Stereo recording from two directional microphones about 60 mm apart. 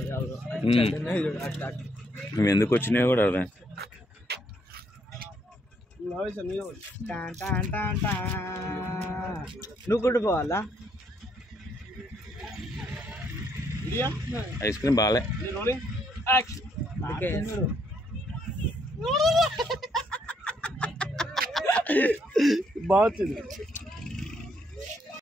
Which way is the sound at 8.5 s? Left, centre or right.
Left.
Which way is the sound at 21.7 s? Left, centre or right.
Left.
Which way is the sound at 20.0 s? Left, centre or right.
Centre.